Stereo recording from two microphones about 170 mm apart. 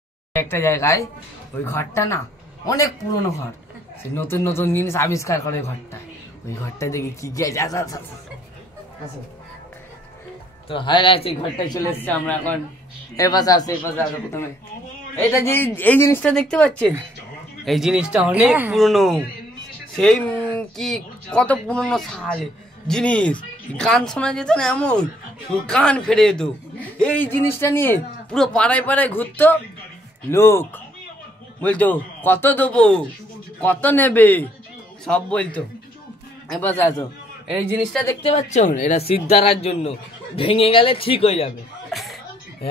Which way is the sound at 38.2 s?
40° left (ahead or behind).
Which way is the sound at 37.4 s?
5° right (ahead or behind).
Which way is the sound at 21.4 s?
5° left (ahead or behind).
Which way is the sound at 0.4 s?
15° left (ahead or behind).